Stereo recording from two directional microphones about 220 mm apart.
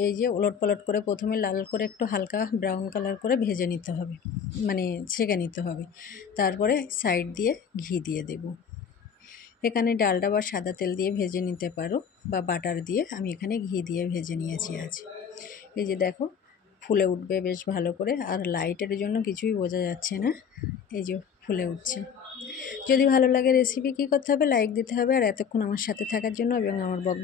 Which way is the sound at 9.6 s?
40° left (ahead or behind).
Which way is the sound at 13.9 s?
40° left (ahead or behind).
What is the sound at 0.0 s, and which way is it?
Speech, 40° left (ahead or behind).